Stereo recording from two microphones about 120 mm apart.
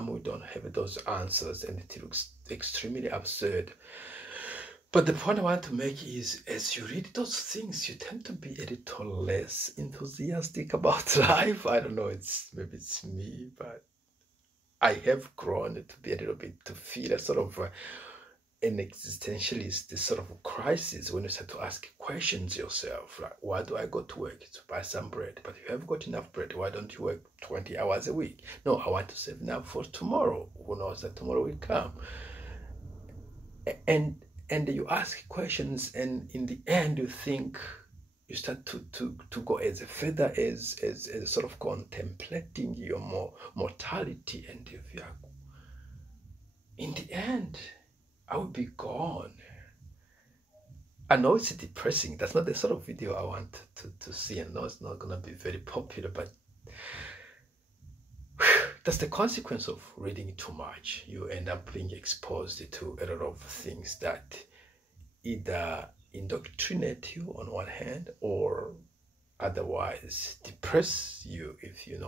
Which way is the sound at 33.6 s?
15° right (ahead or behind).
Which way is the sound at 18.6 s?
10° right (ahead or behind).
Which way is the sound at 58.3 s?
15° right (ahead or behind).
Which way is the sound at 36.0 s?
15° right (ahead or behind).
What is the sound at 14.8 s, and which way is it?
Speech, 5° right (ahead or behind).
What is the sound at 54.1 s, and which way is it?
Speech, 10° right (ahead or behind).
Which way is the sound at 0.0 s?
15° right (ahead or behind).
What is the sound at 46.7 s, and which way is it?
Speech, 10° right (ahead or behind).